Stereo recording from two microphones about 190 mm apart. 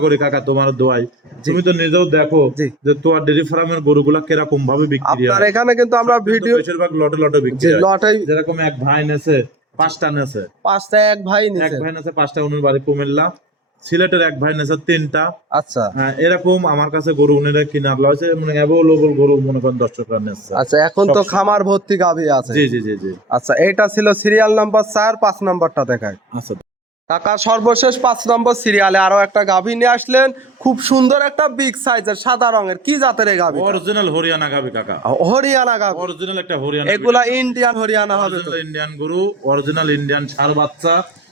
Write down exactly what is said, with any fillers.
করি কাকা তোমার দোয়াই, তুমি তো নিজেও দেখো যে তোমার ডেইরি ফার্মের গরুগুলা কিরকম ভাবে বিক্রি হয়। আপনার এখানে কিন্তু আমরা ভিডিও বেশিরভাগ লটে লটে বিক্রি হয়। লটে যেরকম এক ভাই নেছে পাঁচটা নেছে, পাঁচটা এক ভাই নেছে, এক ভাই নেছে পাঁচটা, উনি বাড়ি কুমিল্লা। সিলেটের এক ভাই নেছে তিনটা। আচ্ছা, এরকম আমার কাছে গরু উনিরা কিনার লয়েছে, মানে অ্যাভেলেবল গরু মনে করেন দর্শকরা নেছে। আচ্ছা, এখন তো খামার ভর্তি গাভী আছে। জি জি জি জি। আচ্ছা, এটা ছিল সিরিয়াল নাম্বার চার, পাঁচ নাম্বারটা দেখায়। আচ্ছা কাকা, সর্বশেষ পাঁচ নম্বর সিরিয়ালে আরো একটা গাভী নিয়ে আসলেন, খুব সুন্দর একটা বিগ সাইজের সাদা রঙের, কি জাতের এই গাভী? অরিজিনাল হরিয়ানা গাভী কাকা। হরিয়ানা গাভী, অরিজিনাল একটা হরিয়ানা। এগুলা ইন্ডিয়ান হরিয়ানা হবে তো? ইন্ডিয়ান গরু, অরিজিনাল ইন্ডিয়ান ষাঁড় বাচ্চা।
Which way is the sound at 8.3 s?
65° right (ahead or behind).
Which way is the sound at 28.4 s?
10° right (ahead or behind).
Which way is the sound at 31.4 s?
25° right (ahead or behind).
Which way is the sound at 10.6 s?
35° right (ahead or behind).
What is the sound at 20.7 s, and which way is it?
A man's voice, 20° right (ahead or behind).